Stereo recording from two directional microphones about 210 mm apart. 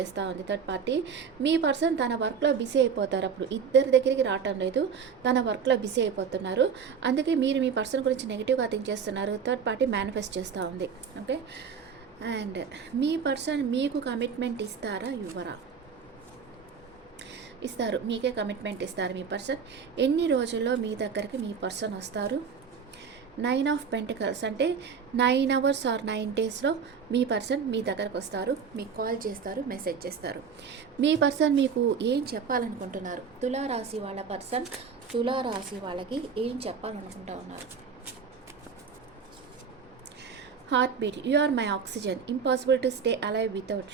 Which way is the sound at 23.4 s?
55° right (ahead or behind).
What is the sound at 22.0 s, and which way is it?
Speech, 55° right (ahead or behind).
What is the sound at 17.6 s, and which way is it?
A woman's voice, 55° right (ahead or behind).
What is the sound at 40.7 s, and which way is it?
A woman's voice, 55° right (ahead or behind).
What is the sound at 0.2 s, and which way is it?
A woman's voice, 55° right (ahead or behind).